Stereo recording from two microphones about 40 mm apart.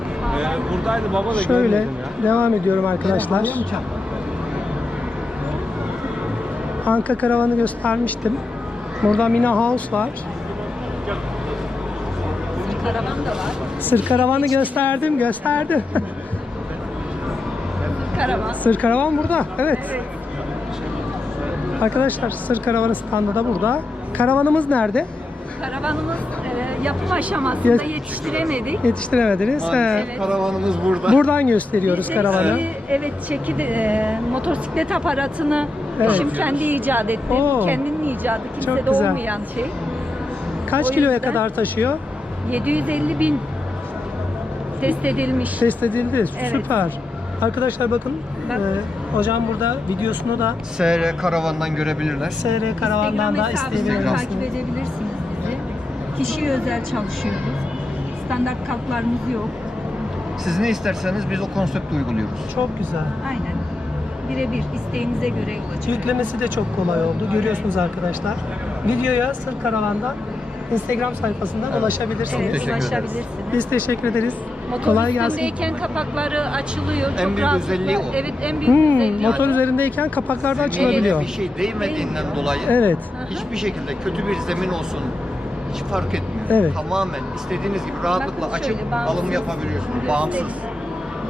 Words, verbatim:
Ee, buradaydı baba da. Şöyle ya. Devam ediyorum arkadaşlar. Anka karavanı göstermiştim. Burada Mina House var. Sır karavan da var. Sır karavanı gösterdim, gösterdim. Sır karavan. Sır karavan burada, evet. evet. Arkadaşlar sır karavanı standı da burada. Karavanımız nerede? Karavanımız e, yapım aşamasında Yet yetiştiremedik. Yetiştiremediniz. Evet. Karavanımız burada. Buradan gösteriyoruz Biz karavanı. Eski, evet, çeki e, motosiklet aparatını evet. eşim kendi icat etti. Oo. Kendinin icadı, kimsede olmayan şey. Kaç o kiloya kadar taşıyor? yedi yüz elli bin test edilmiş. Test edildi. Evet. Süper. Arkadaşlar bakın, Bak. e, hocam burada videosunu da S R Karavan'dan görebilirler. S R Karavan'dan da isteyebilirsiniz. Takip edebilirsiniz bizi. Kişiye özel çalışıyoruz. Standart kalklarımız yok. Siz ne isterseniz biz o konsepti uyguluyoruz. Çok güzel. Aynen. Birebir isteğinize göre yola çıkıyor. Yüklemesi de çok kolay oldu. Görüyorsunuz arkadaşlar. Videoya Sır Karavan'dan Instagram sayfasından evet. ulaşabilirsiniz. Evet, ulaşabilirsiniz. Biz teşekkür ederiz. Motor üstündeyken kapakları açılıyor. En çok büyük özelliği o. Evet, en büyük hmm, özelliği motor o. üzerindeyken kapaklar da açılabiliyor. Evet. Bir şey değmediğinden dolayı evet. hiçbir şekilde kötü bir zemin olsun hiç fark etmiyor. Evet. Tamamen istediğiniz gibi rahatlıkla Bakın açıp şöyle, alım yapabiliyorsunuz. Bağımsız.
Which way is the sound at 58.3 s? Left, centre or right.
Centre.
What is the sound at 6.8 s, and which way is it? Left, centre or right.
Speech, left.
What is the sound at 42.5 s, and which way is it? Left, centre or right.
Speech, right.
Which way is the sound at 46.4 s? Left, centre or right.
Right.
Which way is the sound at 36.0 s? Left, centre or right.
Right.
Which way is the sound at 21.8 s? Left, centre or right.
Left.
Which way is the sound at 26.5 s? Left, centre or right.
Right.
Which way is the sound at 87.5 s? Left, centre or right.
Centre.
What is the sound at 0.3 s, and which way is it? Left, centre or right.
Speech, right.